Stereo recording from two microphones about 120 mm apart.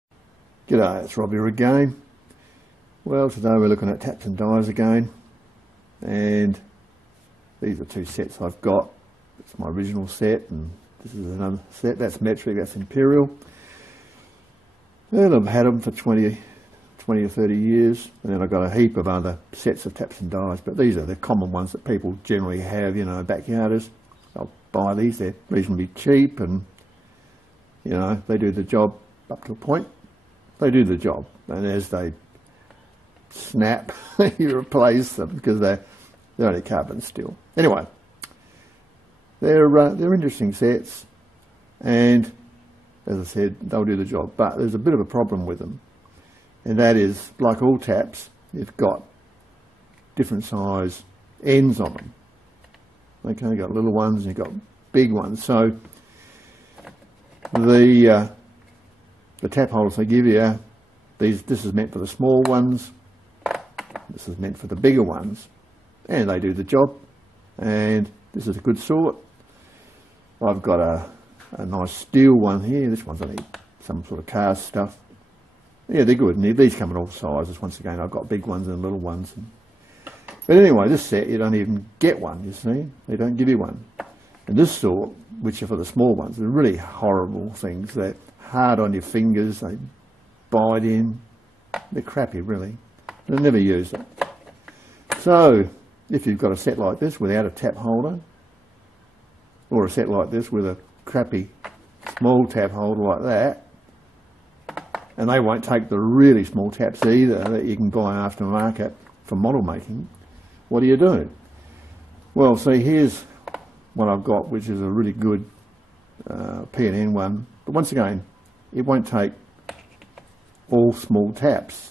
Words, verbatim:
G'day, it's Robbie again. Well, today we're looking at taps and dives again, and these are two sets I've got. It's my original set, and this is another set. That's metric, that's imperial, and I've had them for twenty, twenty or thirty years, and then I've got a heap of other sets of taps and dives, but these are the common ones that people generally have, you know, backyarders. They'll buy these, they're reasonably cheap, and you know, they do the job up to a point. They do the job, and as they snap, you replace them because they're, they're only carbon steel. Anyway, they're, uh, they're interesting sets, and as I said, they'll do the job, but there's a bit of a problem with them, and that is, like all taps, you've got different size ends on them. Okay, you've got little ones and you've got big ones, so the uh, the tap holders they give you, these this is meant for the small ones, this is meant for the bigger ones, and they do the job, and this is a good sort. I've got a, a nice steel one here. This one's only some sort of cast stuff. Yeah, they're good, and these come in all sizes. Once again, I've got big ones and little ones. But anyway, this set, you don't even get one, you see. They don't give you one. And this sort, which are for the small ones, they're really horrible things. They're hard on your fingers, they bite in. They're crappy, really. They'll never use it. So, if you've got a set like this without a tap holder, or a set like this with a crappy small tap holder like that, and they won't take the really small taps either that you can buy aftermarket for model making, what do you do? Well, see, here's one I've got, which is a really good uh, P and N one, but once again, it won't take all small taps.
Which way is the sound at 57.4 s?
Centre (ahead or behind).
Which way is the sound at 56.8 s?
5° right (ahead or behind).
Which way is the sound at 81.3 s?
20° right (ahead or behind).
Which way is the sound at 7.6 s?
20° right (ahead or behind).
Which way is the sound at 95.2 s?
20° right (ahead or behind).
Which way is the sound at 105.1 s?
20° right (ahead or behind).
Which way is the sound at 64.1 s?
20° right (ahead or behind).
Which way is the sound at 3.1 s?
20° right (ahead or behind).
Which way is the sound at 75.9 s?
20° right (ahead or behind).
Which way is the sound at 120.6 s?
25° right (ahead or behind).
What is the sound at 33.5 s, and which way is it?
Speech, 20° right (ahead or behind).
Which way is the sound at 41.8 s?
20° right (ahead or behind).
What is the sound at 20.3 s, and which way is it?
Speech, 20° right (ahead or behind).